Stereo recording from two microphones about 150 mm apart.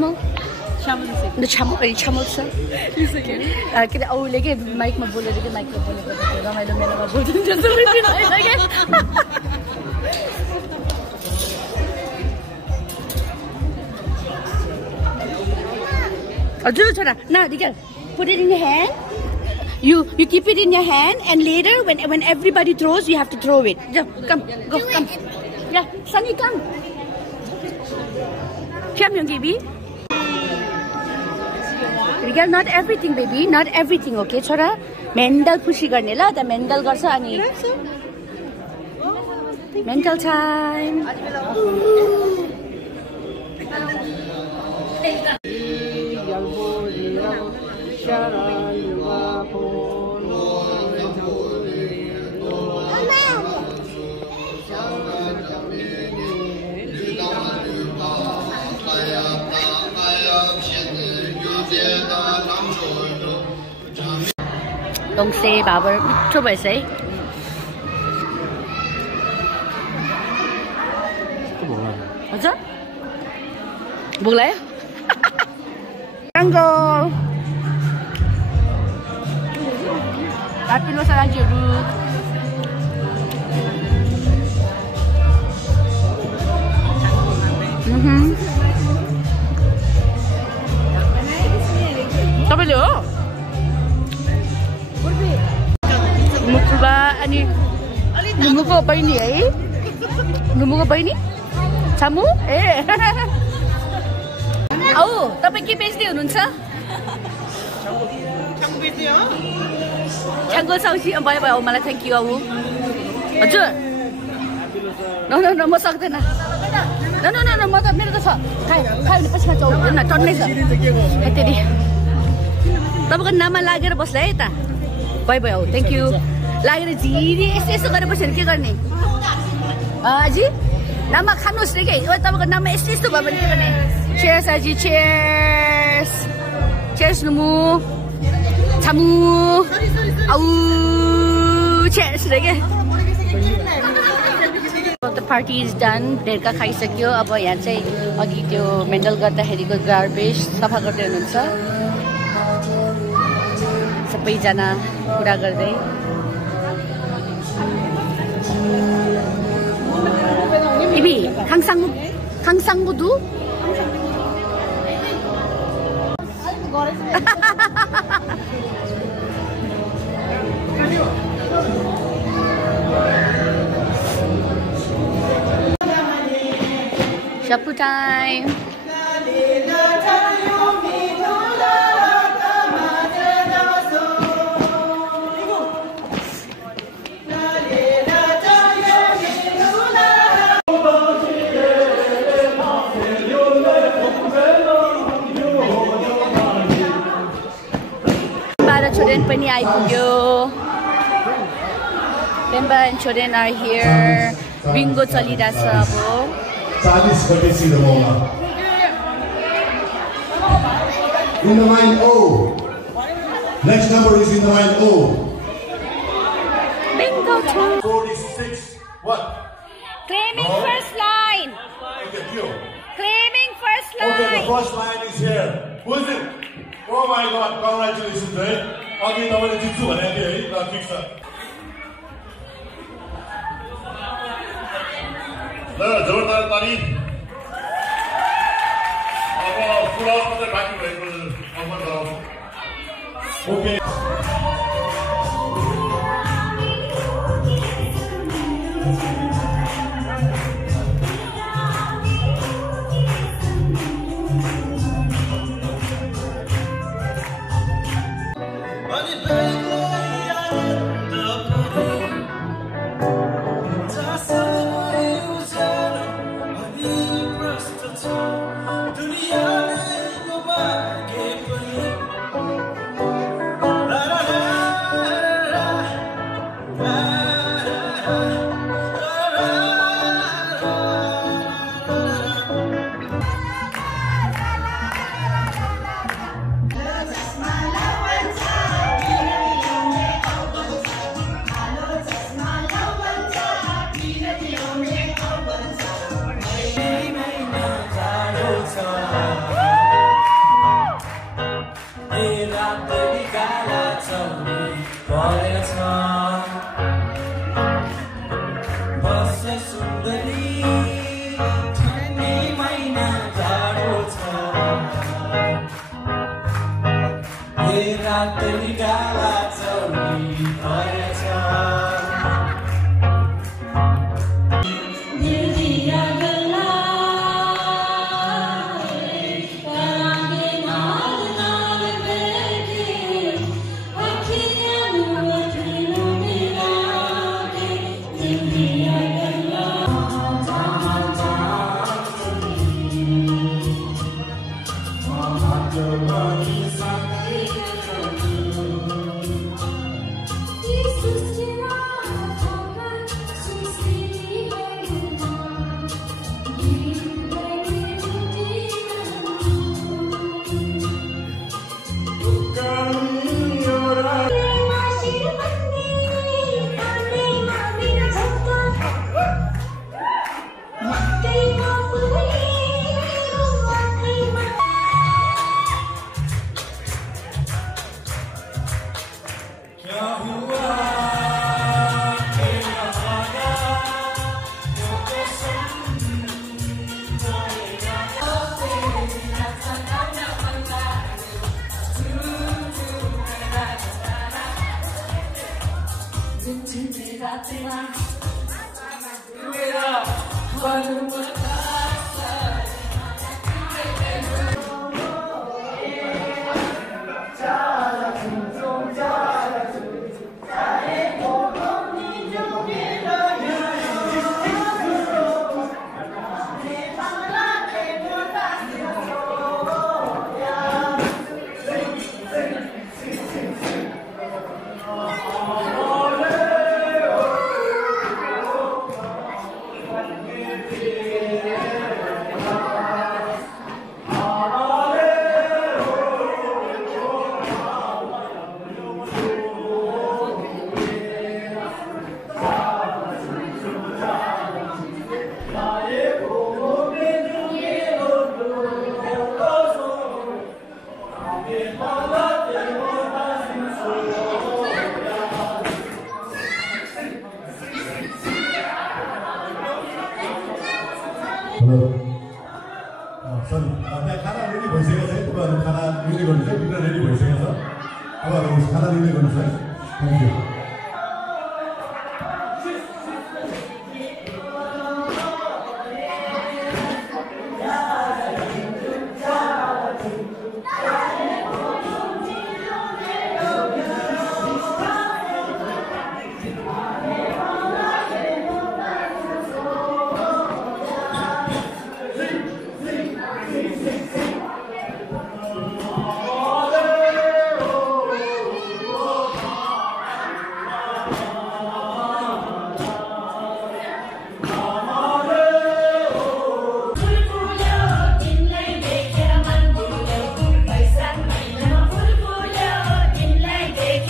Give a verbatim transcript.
The छामो रे छामो छ के औले के माइकमा बोलेर के माइकमा बोलेको रमाइलो मेलामा बोलिन्छ सबै के हजुर छोरा now Digal put it in your hand you you keep it in your hand and later when when everybody throws you have to throw it yeah, come go come yeah Sunny come come young baby Digal not everything baby not everything okay छोरा mental खुशी गर्ने ल त mental गर्छ अनि mental time Dongse babar मिठो भएछ है हजुर भोक लाग्यो Tango Happy Los Angeles Mhm Tapaiले हो मुकुबा अनि मुमुको बहिनी है मुमुको बहिनी छामु ए आउ तपाई के बेच्दै हुनुहुन्छ छामु बेच्दै हो छांगो साउसी भयो भयो मलाई थ्यांक यू आउ हजुर न न न म सक्दैन न न न म त मेरो त छ खाइ खाइले पछिमा चौदैन टन्नै छ हेतेरी तपाईको नाममा लागेर बस्ला है त भयो भयो थ्यांक यू लागेर झिरी यस्तो यस्तो गरेर बस्यो भने के गर्ने अजी नाममा खानुस् रे के ओ तपाईको नाममा यस्तो यस्तो भयो भने के गर्ने cheers अजी cheers cheers नुमु छामु आउ cheers रे के The party is done ढेरका खाइसक्यो अब यहाँ चाहिँ अघि त्यो मेन्डल गर्दाखेरिको गार्बेज सफा गर्दै हुनुहुन्छ सबैजना कुरा गर्दै इबी 항상 항상구도 Shapu time. Children पनि आइपुग्यो Pemba and children are here bingo चलिरहेछ अब चालीस बटे सीधा होगा in the line O next number is in the line O bingo time forty-six what claiming no? First line okay, claiming first line okay the first line is here who is it oh my god congratulations right अघि तपाईले जित्छु भनेको थियो है ल ठीक छ ल जोरदार ताली अब पुरा मात्रै बाँकी भएको अमर गरौँ ओके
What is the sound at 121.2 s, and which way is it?
Speech, 10° left (ahead or behind).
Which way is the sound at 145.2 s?
10° left (ahead or behind).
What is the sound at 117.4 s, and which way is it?
Music, centre (ahead or behind).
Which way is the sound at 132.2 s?
10° left (ahead or behind).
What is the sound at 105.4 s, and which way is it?
A woman's voice, centre (ahead or behind).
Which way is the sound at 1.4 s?
40° left (ahead or behind).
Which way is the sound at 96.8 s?
5° left (ahead or behind).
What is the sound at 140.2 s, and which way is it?
Music, 20° left (ahead or behind).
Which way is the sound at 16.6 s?
25° left (ahead or behind).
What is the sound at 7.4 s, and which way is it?
A woman's voice, 35° left (ahead or behind).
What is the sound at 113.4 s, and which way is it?
A woman's voice, 10° left (ahead or behind).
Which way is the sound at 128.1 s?
15° left (ahead or behind).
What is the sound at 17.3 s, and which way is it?
A woman's voice, 50° left (ahead or behind).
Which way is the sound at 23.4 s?
50° left (ahead or behind).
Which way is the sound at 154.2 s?
10° left (ahead or behind).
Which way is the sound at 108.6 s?
90° left.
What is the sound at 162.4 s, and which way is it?
A woman's voice, 25° left (ahead or behind).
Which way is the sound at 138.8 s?
10° left (ahead or behind).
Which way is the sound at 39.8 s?
20° left (ahead or behind).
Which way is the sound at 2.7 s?
90° left.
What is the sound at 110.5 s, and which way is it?
A woman's voice, centre (ahead or behind).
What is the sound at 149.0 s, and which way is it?
A woman's voice, centre (ahead or behind).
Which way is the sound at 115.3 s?
5° right (ahead or behind).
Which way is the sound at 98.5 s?
20° left (ahead or behind).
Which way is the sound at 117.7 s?
20° right (ahead or behind).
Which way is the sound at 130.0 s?
25° left (ahead or behind).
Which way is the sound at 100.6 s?
20° left (ahead or behind).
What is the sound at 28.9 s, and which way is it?
A woman's voice, 10° left (ahead or behind).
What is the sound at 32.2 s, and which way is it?
A woman's voice, 15° left (ahead or behind).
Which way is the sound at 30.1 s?
60° left (ahead or behind).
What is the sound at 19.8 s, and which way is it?
A woman's voice, 30° left (ahead or behind).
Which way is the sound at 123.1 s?
5° left (ahead or behind).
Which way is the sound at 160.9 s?
10° left (ahead or behind).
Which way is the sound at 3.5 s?
15° left (ahead or behind).